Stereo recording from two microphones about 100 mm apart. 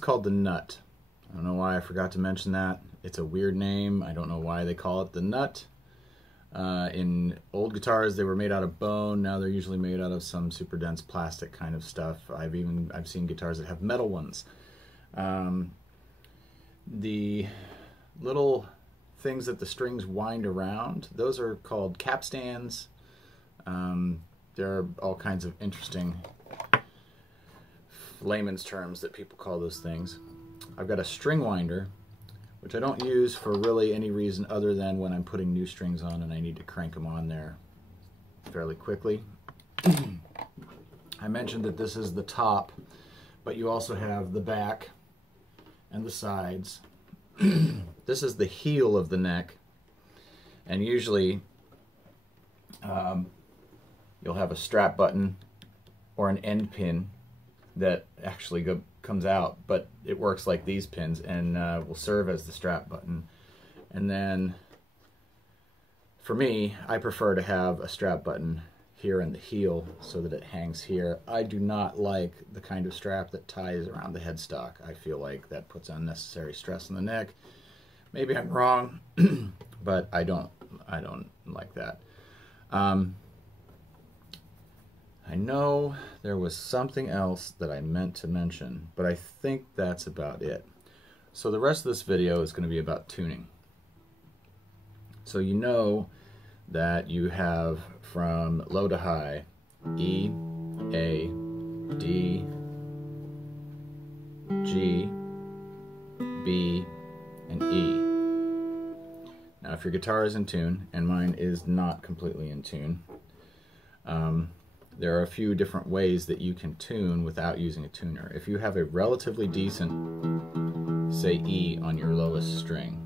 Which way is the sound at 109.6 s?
5° left (ahead or behind).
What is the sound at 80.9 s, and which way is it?
Speech, 5° left (ahead or behind).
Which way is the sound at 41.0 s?
15° left (ahead or behind).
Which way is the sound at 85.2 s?
Centre (ahead or behind).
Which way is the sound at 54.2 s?
15° left (ahead or behind).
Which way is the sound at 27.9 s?
5° left (ahead or behind).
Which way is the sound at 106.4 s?
10° left (ahead or behind).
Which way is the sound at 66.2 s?
5° left (ahead or behind).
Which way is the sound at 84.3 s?
Centre (ahead or behind).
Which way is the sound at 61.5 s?
15° left (ahead or behind).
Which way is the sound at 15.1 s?
15° left (ahead or behind).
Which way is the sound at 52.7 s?
20° left (ahead or behind).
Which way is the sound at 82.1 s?
5° left (ahead or behind).